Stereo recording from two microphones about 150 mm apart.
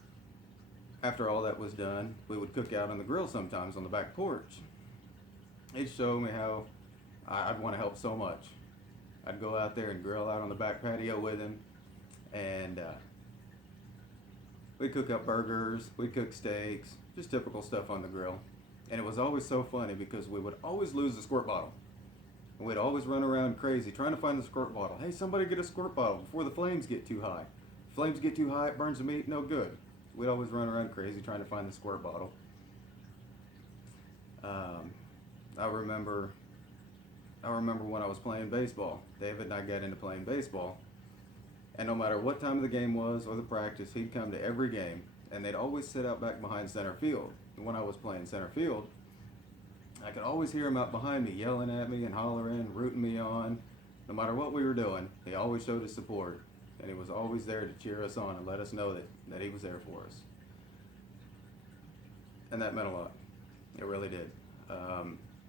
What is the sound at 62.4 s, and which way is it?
Speech, 35° left (ahead or behind).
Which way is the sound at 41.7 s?
35° left (ahead or behind).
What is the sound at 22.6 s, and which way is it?
Speech, 35° left (ahead or behind).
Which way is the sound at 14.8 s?
35° left (ahead or behind).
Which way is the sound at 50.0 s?
35° left (ahead or behind).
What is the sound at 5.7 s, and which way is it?
Speech, 35° left (ahead or behind).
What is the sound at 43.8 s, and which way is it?
Speech, 35° left (ahead or behind).